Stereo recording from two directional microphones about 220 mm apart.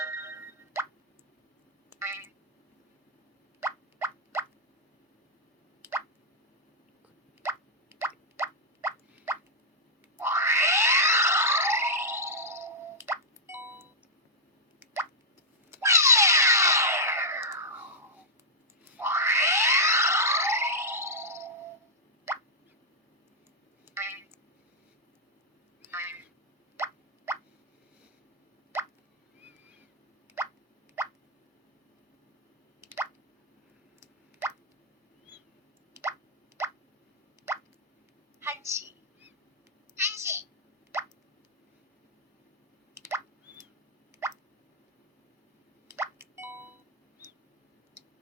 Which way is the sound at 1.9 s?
10° right (ahead or behind).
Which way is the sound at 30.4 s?
10° right (ahead or behind).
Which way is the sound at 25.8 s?
10° right (ahead or behind).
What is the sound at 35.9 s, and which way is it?
Plop, 10° right (ahead or behind).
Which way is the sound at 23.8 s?
10° right (ahead or behind).